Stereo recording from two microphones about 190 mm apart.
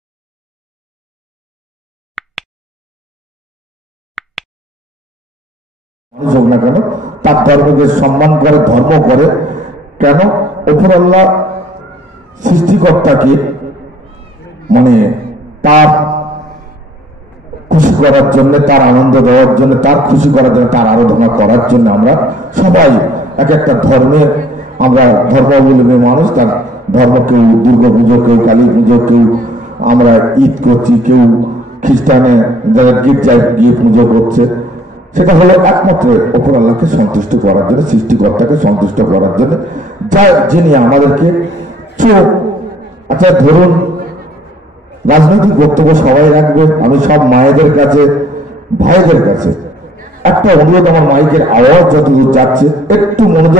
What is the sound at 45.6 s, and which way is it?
A man's voice, 40° right (ahead or behind).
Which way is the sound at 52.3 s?
40° right (ahead or behind).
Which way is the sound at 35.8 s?
40° right (ahead or behind).